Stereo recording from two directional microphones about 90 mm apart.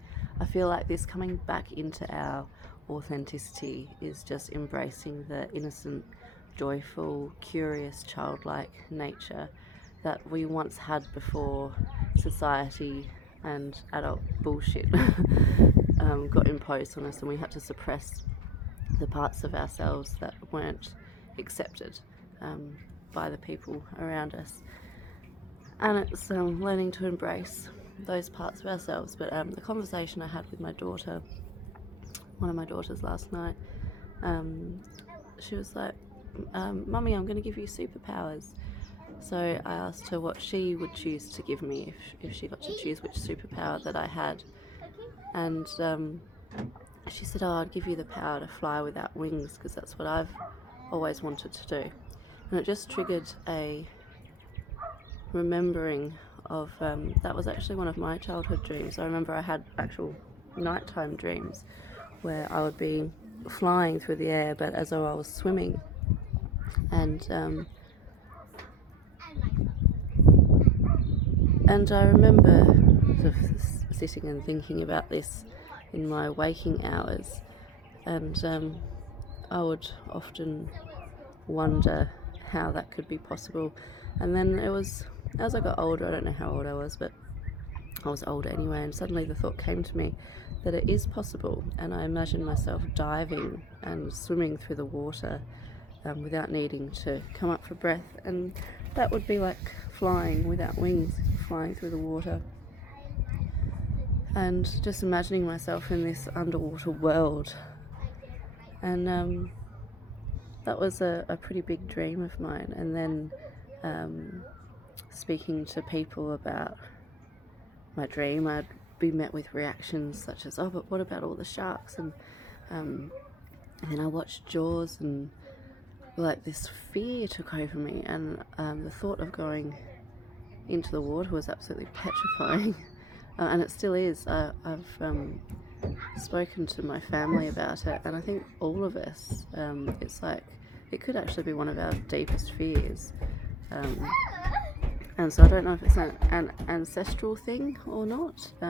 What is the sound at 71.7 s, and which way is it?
Speech, 40° left (ahead or behind).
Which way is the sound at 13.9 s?
45° left (ahead or behind).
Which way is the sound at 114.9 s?
35° left (ahead or behind).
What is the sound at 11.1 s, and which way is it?
Speech, 40° left (ahead or behind).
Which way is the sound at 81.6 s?
35° left (ahead or behind).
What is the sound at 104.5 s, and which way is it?
Speech, 40° left (ahead or behind).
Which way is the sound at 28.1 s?
40° left (ahead or behind).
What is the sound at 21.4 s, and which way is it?
Speech, 35° left (ahead or behind).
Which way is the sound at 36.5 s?
50° left (ahead or behind).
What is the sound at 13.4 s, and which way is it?
Speech, 35° left (ahead or behind).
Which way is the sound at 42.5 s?
40° left (ahead or behind).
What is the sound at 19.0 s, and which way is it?
Speech, 35° left (ahead or behind).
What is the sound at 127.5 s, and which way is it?
Speech, 40° left (ahead or behind).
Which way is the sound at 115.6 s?
35° left (ahead or behind).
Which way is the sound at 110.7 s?
35° left (ahead or behind).